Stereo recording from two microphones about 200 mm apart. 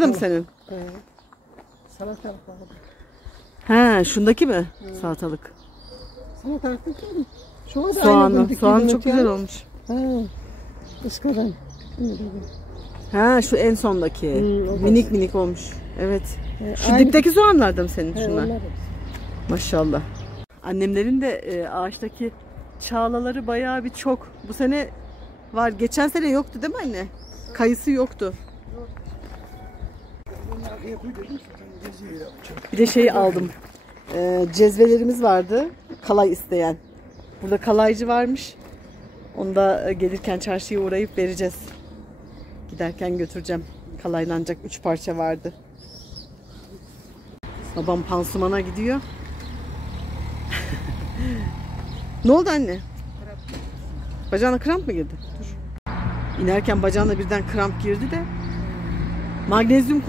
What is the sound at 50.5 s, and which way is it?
Vehicle, 5° left (ahead or behind).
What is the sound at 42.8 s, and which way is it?
Speech, centre (ahead or behind).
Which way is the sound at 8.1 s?
10° left (ahead or behind).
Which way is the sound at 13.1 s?
10° left (ahead or behind).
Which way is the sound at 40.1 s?
Centre (ahead or behind).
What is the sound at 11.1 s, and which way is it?
Speech, 30° left (ahead or behind).